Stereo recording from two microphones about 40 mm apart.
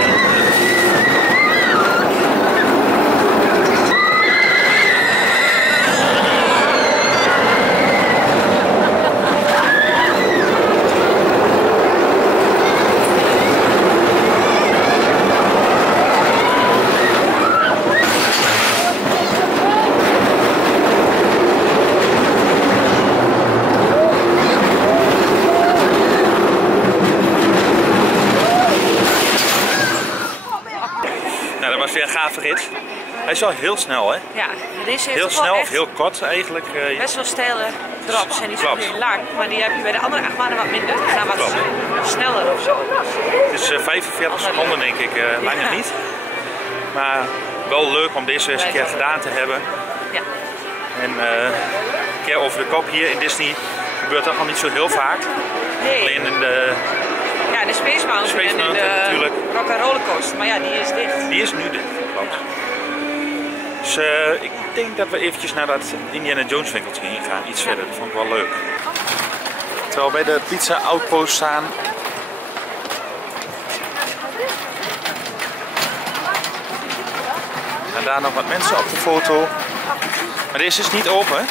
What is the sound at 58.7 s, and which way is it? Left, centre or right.
Speech, left.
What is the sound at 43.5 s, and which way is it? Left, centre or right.
Speech, centre.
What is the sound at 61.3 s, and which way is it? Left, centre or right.
Speech, centre.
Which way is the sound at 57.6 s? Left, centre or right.
Left.